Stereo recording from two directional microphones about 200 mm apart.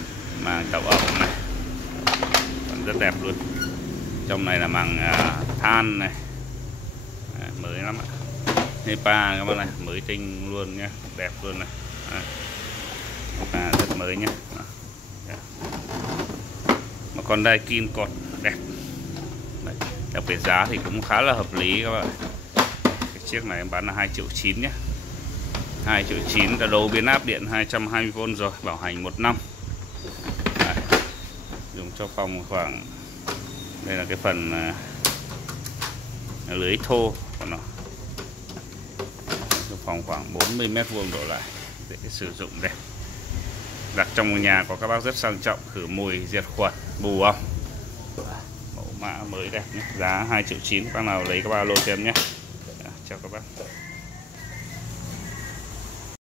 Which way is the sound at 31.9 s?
25° right (ahead or behind).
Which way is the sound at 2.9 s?
5° right (ahead or behind).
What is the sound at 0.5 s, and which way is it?
Speech, 10° right (ahead or behind).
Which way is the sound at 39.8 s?
15° right (ahead or behind).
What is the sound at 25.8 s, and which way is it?
Speech, 5° right (ahead or behind).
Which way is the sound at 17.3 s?
5° right (ahead or behind).